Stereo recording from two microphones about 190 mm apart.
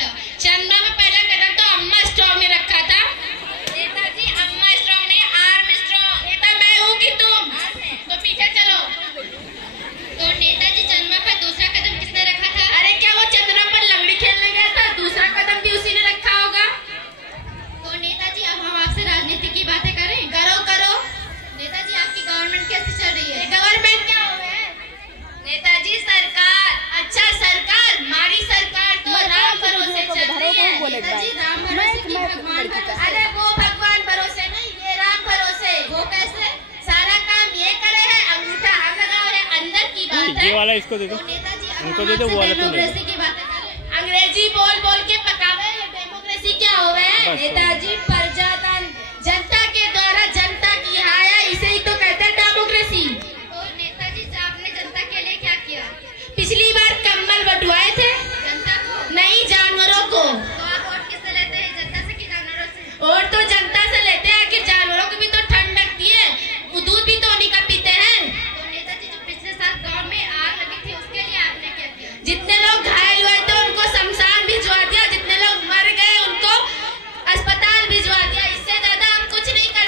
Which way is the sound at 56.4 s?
50° right (ahead or behind).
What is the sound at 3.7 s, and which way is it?
Chatter, 50° right (ahead or behind).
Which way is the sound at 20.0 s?
55° right (ahead or behind).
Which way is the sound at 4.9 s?
55° right (ahead or behind).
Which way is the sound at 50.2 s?
60° right (ahead or behind).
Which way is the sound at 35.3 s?
55° right (ahead or behind).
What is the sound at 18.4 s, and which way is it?
Music, 55° right (ahead or behind).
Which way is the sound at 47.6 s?
55° right (ahead or behind).